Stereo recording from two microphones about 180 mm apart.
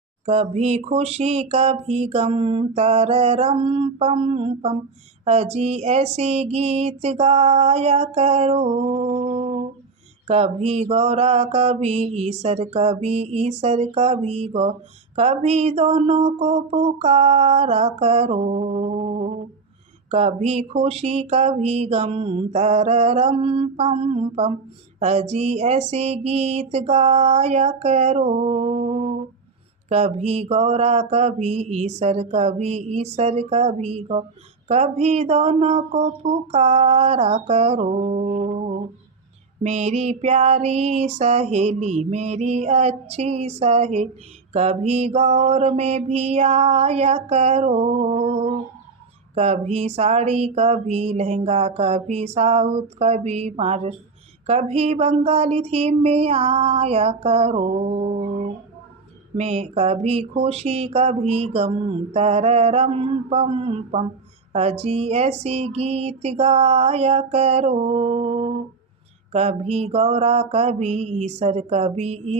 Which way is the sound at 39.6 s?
40° right (ahead or behind).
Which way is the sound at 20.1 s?
35° right (ahead or behind).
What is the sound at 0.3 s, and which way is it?
Mantra, 35° right (ahead or behind).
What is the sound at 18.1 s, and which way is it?
Mantra, 35° right (ahead or behind).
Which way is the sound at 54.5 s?
35° right (ahead or behind).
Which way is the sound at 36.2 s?
35° right (ahead or behind).